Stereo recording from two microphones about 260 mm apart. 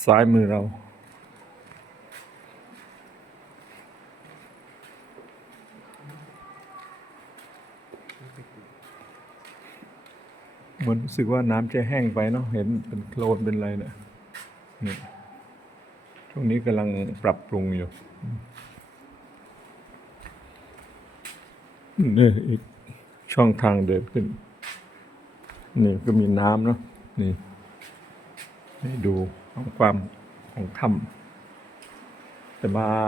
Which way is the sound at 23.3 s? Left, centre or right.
Centre.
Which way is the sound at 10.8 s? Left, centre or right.
Centre.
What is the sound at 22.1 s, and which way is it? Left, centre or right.
Speech, left.